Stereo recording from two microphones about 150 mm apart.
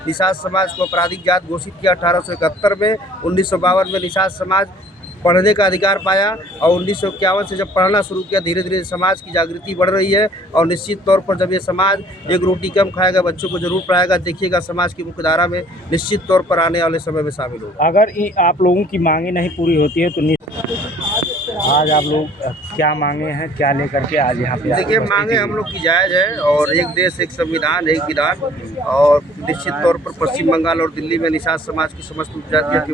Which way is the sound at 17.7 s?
65° left (ahead or behind).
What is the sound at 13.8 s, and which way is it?
Speech, 30° left (ahead or behind).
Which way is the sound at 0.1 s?
35° left (ahead or behind).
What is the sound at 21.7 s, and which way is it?
Speech, 90° left.